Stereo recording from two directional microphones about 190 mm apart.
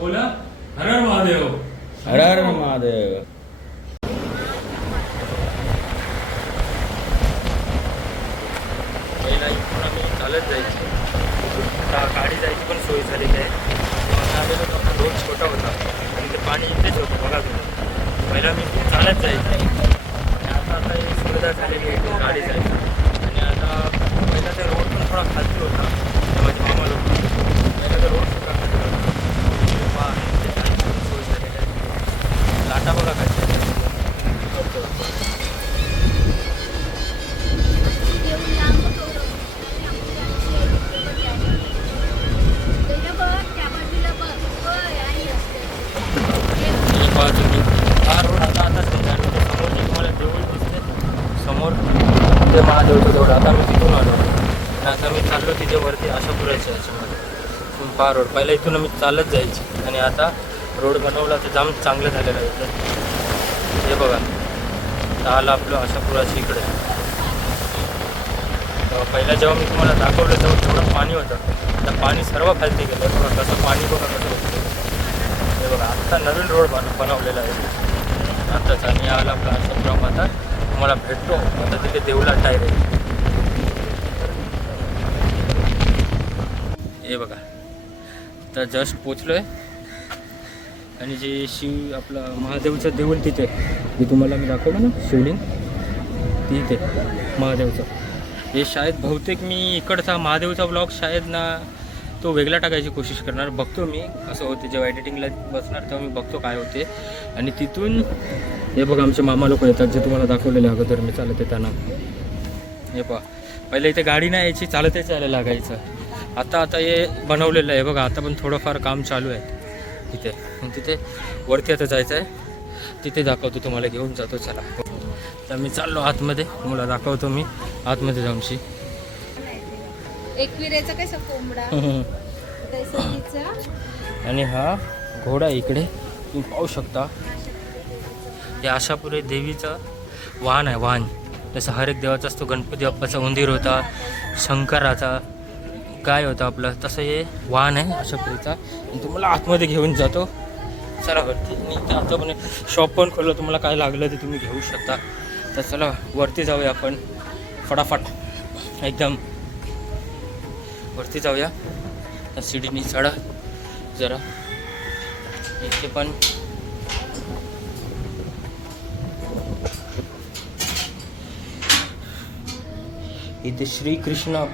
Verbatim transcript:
बोला हर हर महादेव, हर हर महादेव. पहिला इथून आम्ही चालत जायची, आता गाडी जायची पण सोय झालेली आहे. आलेलो होता रोड छोटा होता आणि ते पाणी इथेच होतं बघा तुम्ही. पहिला मी चालत जायचं आणि आता आता ही सुविधा झालेली आहे गाडी जायची. आणि आता पहिला ते रोड पण थोडा खाली होता, माझे मामा लोक पहिला ते रोड सुद्धा खाली होता. सोय झालेली आहे. लाटा बघा काय हा रोड आता आताच समोर जे तुम्हाला देऊळ दिसते समोर ते महादेवचं देऊळ. आता मी तिथून आलो आणि आता मी चाललो तिथे वरती आशापुराच्या याच्यामध्ये. पहा रोड पहिला इथून मी चालत जायची आणि आता रोड बनवला तर जाम चांगलं झालेलं आहे. हे बघा आलं आपलं आशापुराच्या इकडे. पहिला जेव्हा मी तुम्हाला दाखवलं तेव्हा थोडं पाणी होतं, आता पाणी सर्व खालती गेलं. बघा कसं पाणी बघा कसं होतं. हे बघा आत्ता नवीन रोड बन बनवलेला आहे आत्ताच. आणि आला आपला आशापुरा आता तुम्हाला भेटतो. आता तिथे देऊला टायर आहे. हे बघा आता जस्ट पोचलो आहे आणि जे शिव आपलं महादेवचं देऊळ तिथे जे तुम्हाला मी दाखवलं ना शिवलिंग तिथे महादेवचं. हे शाळेत बहुतेक मी इकडचा महादेवचा ब्लॉग शाळेत ना तो वेगळा टाकायची कोशिश करणार. बघतो मी कसं होते, जेव्हा एडिटिंगला बसणार तेव्हा मी बघतो काय होते. आणि तिथून हे बघा आमचे मामा लोक येतात जे तुम्हाला दाखवलेले अगोदर मी चालत येताना. हे पहा पहिले इथे गाडी नाही यायची, चालत यायला लागायचं. आता आता हे बनवलेलं आहे बघा. आता पण थोडंफार काम चालू आहे तिथे. तिथे वरती आता जायचं आहे, तिथे दाखवतो तुम्हाला, घेऊन जातो. चला तर मी चाललो आतमध्ये, तुम्हाला दाखवतो मी आतमध्ये जाऊनशी. एकविरेचा कसा कोंबडा आणि हा घोडा इकडे तुम्ही पाहू शकता. हे आशापुरे देवीचं वाहन आहे. वाहन जसं हर एक देवाचा असतो. गणपती बाप्पाचा उंदीर होता, शंकराचा गाय होता आपलं, तसं हे वाहन आहे आशापुरेचा. तुम्हाला आतमध्ये घेऊन जातो. चला वरती. मी इथं आता पण शॉप पण खोललं, तुम्हाला काय लागलं ते तुम्ही घेऊ शकता. तर चला वरती जाऊया आपण फटाफट एकदम वरती जाऊया. त्या सीडीनी चढा जरा. इथे पण इथे श्रीकृष्ण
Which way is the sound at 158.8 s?
5° left (ahead or behind).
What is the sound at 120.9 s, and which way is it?
A man's voice, 20° left (ahead or behind).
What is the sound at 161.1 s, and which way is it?
Speech, 10° left (ahead or behind).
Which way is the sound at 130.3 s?
55° left (ahead or behind).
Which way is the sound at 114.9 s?
15° right (ahead or behind).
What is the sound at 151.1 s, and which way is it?
Speech, 5° left (ahead or behind).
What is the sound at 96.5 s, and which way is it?
Speech, 5° right (ahead or behind).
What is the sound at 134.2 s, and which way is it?
Speech, 5° left (ahead or behind).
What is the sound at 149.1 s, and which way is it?
Speech, 5° left (ahead or behind).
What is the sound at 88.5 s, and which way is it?
Speech, 5° left (ahead or behind).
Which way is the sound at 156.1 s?
15° left (ahead or behind).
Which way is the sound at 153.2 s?
15° right (ahead or behind).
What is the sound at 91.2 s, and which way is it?
Speech, centre (ahead or behind).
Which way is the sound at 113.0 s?
Centre (ahead or behind).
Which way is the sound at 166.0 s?
15° left (ahead or behind).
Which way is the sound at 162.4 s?
25° left (ahead or behind).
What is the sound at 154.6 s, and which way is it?
Speech, 10° left (ahead or behind).